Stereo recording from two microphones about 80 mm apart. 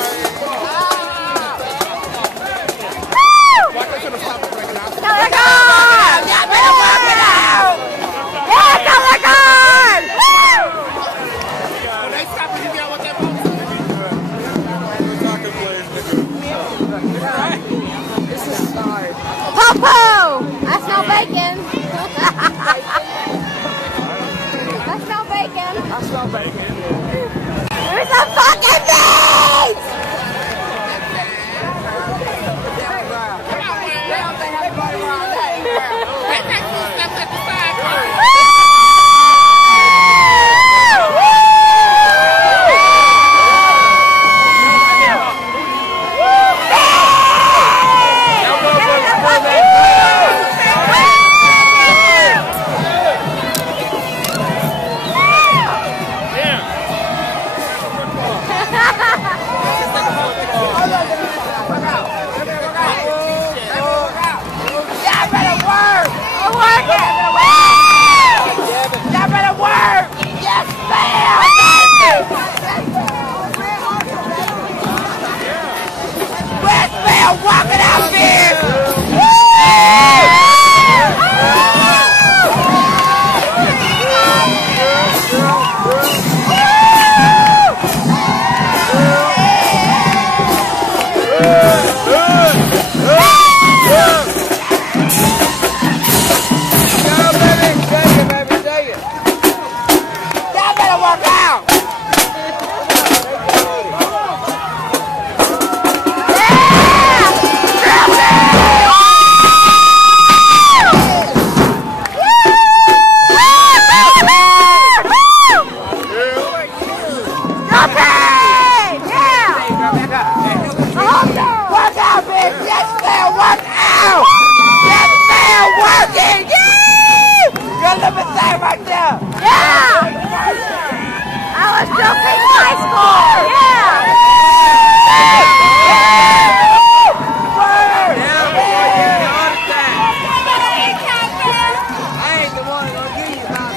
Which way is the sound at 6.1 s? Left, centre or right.
Left.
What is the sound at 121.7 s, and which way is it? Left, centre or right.
Battle cry, left.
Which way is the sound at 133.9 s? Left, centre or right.
Left.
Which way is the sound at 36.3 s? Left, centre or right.
Centre.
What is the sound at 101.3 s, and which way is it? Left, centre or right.
Battle cry, left.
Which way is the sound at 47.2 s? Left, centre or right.
Right.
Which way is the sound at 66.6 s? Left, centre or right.
Centre.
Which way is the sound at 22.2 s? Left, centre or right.
Right.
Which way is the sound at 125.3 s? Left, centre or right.
Left.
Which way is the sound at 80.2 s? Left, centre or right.
Centre.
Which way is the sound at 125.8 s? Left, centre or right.
Left.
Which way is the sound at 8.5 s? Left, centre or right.
Right.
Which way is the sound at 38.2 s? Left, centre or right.
Centre.